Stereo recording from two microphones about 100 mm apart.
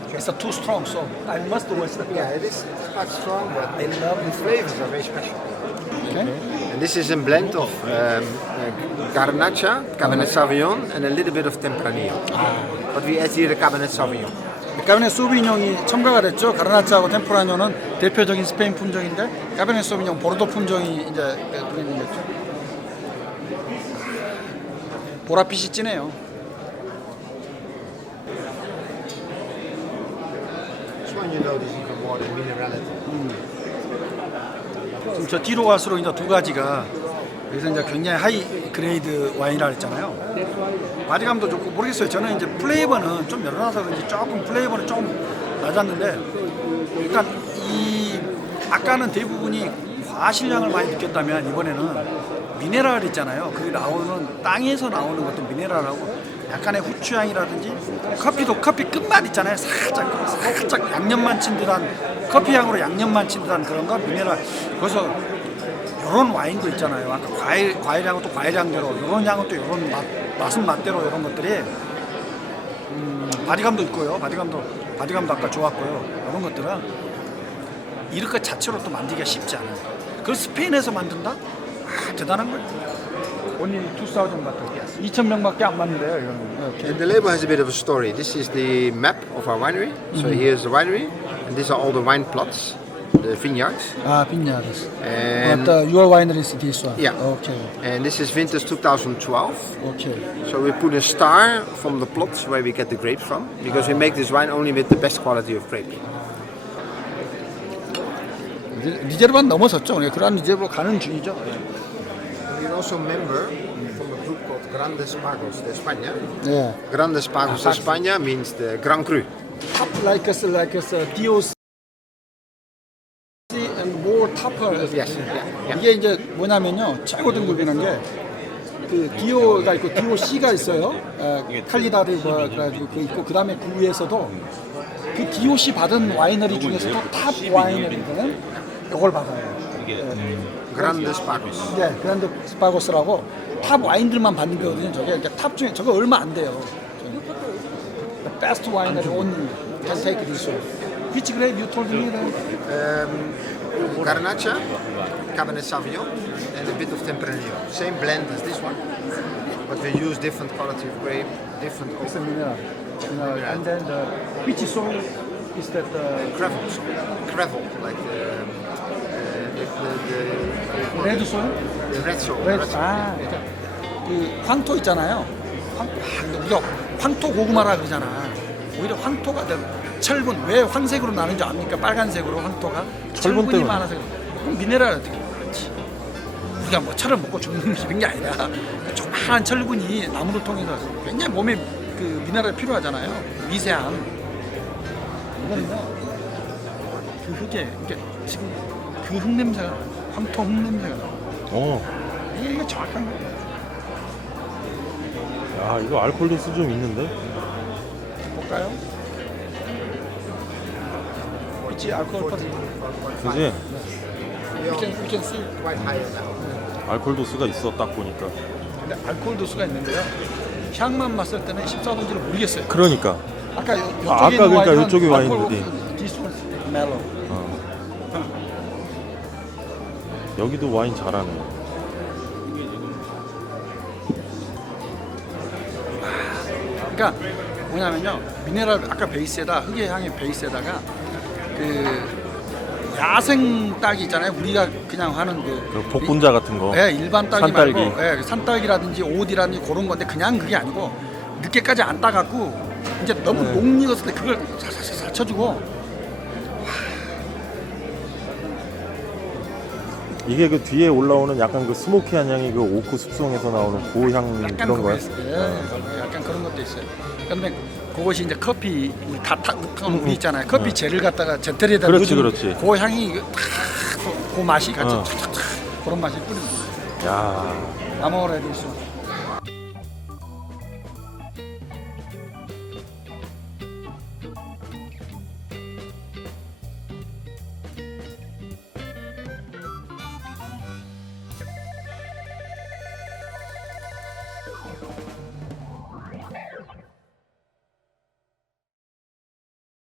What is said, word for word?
It's a too strong song. I must watch that. Yeah, it is quite strong, but I love the flavors are very special. Okay. And this is a blend of um, uh, Garnacha, Cabernet Sauvignon, and a little bit of Tempranillo. Ah. But we add here the Cabernet Sauvignon. 카베네 소비뇽이 첨가가 됐죠. 가르나차하고 템프라뇨는 대표적인 스페인 품종인데 카베네 소비뇽 보르도 품종이 이제 들어있는겠죠. 보랏빛이 진해요. This one you know is even more than minerality. 지금 저 뒤로 갈수록 이제 두 가지가 여기서 이제 굉장히 하이 그레이드 와인이라 했잖아요. 바디감도 좋고 모르겠어요. 저는 이제 플레이버는 좀 열어놔서 그런지 조금 플레이버는 좀 낮았는데 일단 이 아까는 대부분이 과실량을 많이 느꼈다면 이번에는 미네랄 있잖아요. 그 나오는 땅에서 나오는 것도 미네랄하고 약간의 후추향이라든지 커피도 커피 끝맛 있잖아요. 살짝 살짝 양념만 친 듯한 커피향으로 양념만 친 듯한 그런 건 미네랄. 그래서 이런 와인도 있잖아요. 아까 과일 과일향은 또 과일향대로, 이런 향은 또 이런 맛 맛은 맛대로 이런 것들이 음, 바디감도 있고요. 바디감도 바디감도 아까 좋았고요. 이런 것들은 이런 것 자체로 또 만들기가 쉽지 않아요. 그걸 스페인에서 만든다? 아, 대단한 거예요. only two thousand 바트. Yes. 이천 명밖에 안 맞는데요, 이거는. Okay. And the label has a bit of a story. This is the map of our winery. So mm-hmm. here's the winery, and these are all the wine plots, the vineyards. Ah, vineyards. And but uh, your winery is this one. Yeah. Okay. And this is vintage twenty twelve. Okay. So we put a star from the plots where we get the grapes from, because we make this wine only with the best quality of grape. 리제르반 넘어섰죠. 그런 리제르로 가는 중이죠. We're also a member from a group called Grandes Pagos de España. Yeah. Grandes Pagos de España means the Grand Cru. Top like a like a D O C and more topper. Yes. Yeah. 이게 이제 뭐냐면요. 최고 등급이라는 게 그 디오가 있고 디오씨가 있어요. 칼리다르 뭐 그래가지고 그 있고 그 다음에 그 위에서도 그 디오씨 받은 와이너리 중에서도 탑 와이너리들은 이걸 받아요. 그란데스 파고스. 네, 그란데스 파고스라고 탑 와인들만 받는 거거든요. 저게 이제 탑 중에 저거 얼마 안 돼요. The best winery only can take this one. Which grape you told me? Um, Garnacha, Cabernet Sauvignon, and a bit of Tempranillo. Same blend as this one, but we use different quality of grape, different. It's a mineral. You know, and then the which soil is that the gravel soil, gravel like the, uh, the, the, the red soil, the red soil. red, red soil. 아, 그 황토 있잖아요. 황, 우리가 황토 고구마라 그러잖아. 오히려 황토가 철분 왜 황색으로 나는 줄 압니까? 빨간색으로 황토가 철분이 많아서 그럼 미네랄 어떻게 그렇지? 우리가 뭐 철을 먹고 죽는 게 아니라 조그마한 철분이 나무를 통해서 굉장히 몸에 그 미네랄이 필요하잖아요. 미세한. 이거는요. 그 흙에 이게 지금 그 흙 냄새가 황토 흙 냄새가 나. 어. 이게, 이게 정확한 거예요. 야, 이거 알코올 도수 좀 있는데. 볼까요? 그치, 알코올 퍼센트. 그지? 네. You can, you can see quite high now. 알코올 도수가 있어 딱 보니까. 근데 알코올 도수가 있는데요. 향만 맡을 때는 십사 도인지를 모르겠어요. 그러니까. 아까 요, 아, 아까 그러니까 이쪽에 와인들이. This one's mellow. 어. 여기도 와인 잘하네. 그러니까 뭐냐면요. 미네랄 아까 베이스에다 흙의 향의 베이스에다가 그 야생 딸기 있잖아요. 우리가 그냥 하는 그, 그 복분자 같은 거. 예, 일반 딸기 산딸기. 말고 예, 산딸기라든지 오디라든지 그런 건데 그냥 그게 아니고 늦게까지 안 따갖고 이제 너무 네. 녹 익었을 때 그걸 사사사 쳐주고. 이게 그 뒤에 올라오는 약간 그 스모키한 향이 그 오크 숲송에서 나오는 고향 그런 거야. 예, 약간 그런 것도 있어요. 근데 그것이 이제 커피 우리 다 타, 우리 있잖아요. 커피 네. 젤을 갖다가 젠틀에다 넣어주는 그렇지. 그 향이 탁, 그 맛이 같이 어. 탁탁탁 그런 맛이 뿌리는 거예요. 야, 아모레 디스.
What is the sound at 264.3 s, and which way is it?
Speech, centre (ahead or behind).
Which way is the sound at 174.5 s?
55° left (ahead or behind).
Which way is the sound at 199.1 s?
10° left (ahead or behind).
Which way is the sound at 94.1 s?
65° left (ahead or behind).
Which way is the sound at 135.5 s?
55° left (ahead or behind).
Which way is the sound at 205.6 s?
50° right (ahead or behind).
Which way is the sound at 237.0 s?
Centre (ahead or behind).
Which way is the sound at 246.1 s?
15° left (ahead or behind).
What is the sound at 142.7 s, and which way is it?
Speech, 90° left.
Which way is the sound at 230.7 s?
10° right (ahead or behind).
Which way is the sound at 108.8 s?
50° left (ahead or behind).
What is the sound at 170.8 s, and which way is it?
A man's voice, 5° left (ahead or behind).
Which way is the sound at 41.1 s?
5° left (ahead or behind).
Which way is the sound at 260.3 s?
35° right (ahead or behind).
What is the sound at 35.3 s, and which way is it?
A man's voice, 10° left (ahead or behind).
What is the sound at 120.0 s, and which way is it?
A man's voice, 60° left (ahead or behind).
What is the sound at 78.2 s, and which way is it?
Speech, centre (ahead or behind).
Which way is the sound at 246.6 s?
Centre (ahead or behind).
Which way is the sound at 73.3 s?
Centre (ahead or behind).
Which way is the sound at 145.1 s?
80° left.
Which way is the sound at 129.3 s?
70° left (ahead or behind).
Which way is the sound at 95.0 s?
15° left (ahead or behind).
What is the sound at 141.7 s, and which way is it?
Speech, 25° left (ahead or behind).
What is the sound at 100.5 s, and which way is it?
A man's voice, 15° left (ahead or behind).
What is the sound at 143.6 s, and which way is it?
A man's voice, 45° left (ahead or behind).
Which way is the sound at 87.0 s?
5° left (ahead or behind).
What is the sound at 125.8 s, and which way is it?
A man's voice, 55° left (ahead or behind).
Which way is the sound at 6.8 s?
5° right (ahead or behind).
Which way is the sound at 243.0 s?
Centre (ahead or behind).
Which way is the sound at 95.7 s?
60° left (ahead or behind).